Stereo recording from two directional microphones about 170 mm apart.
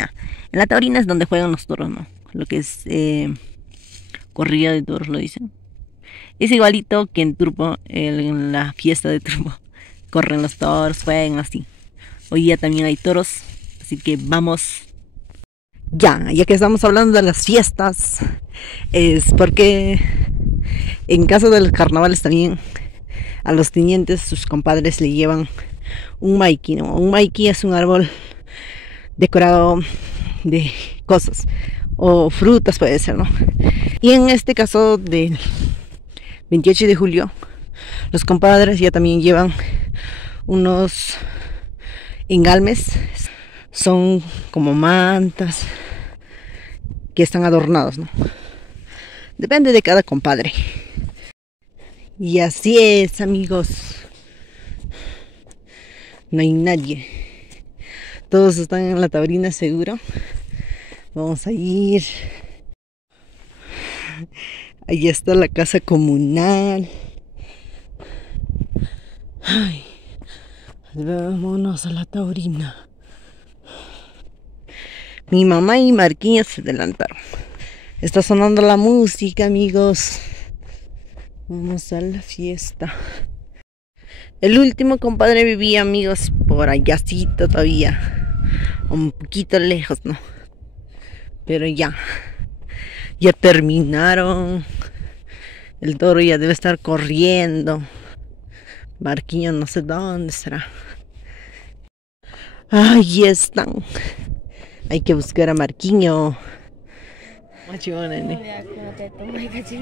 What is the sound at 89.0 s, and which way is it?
Speech, centre (ahead or behind).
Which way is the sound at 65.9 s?
20° left (ahead or behind).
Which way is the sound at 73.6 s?
10° left (ahead or behind).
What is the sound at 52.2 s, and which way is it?
Speech, 5° right (ahead or behind).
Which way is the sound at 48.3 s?
35° right (ahead or behind).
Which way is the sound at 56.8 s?
10° left (ahead or behind).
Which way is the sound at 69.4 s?
10° left (ahead or behind).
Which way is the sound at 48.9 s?
20° right (ahead or behind).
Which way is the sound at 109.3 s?
90° right.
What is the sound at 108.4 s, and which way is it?
Speech, 85° right.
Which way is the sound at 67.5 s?
5° left (ahead or behind).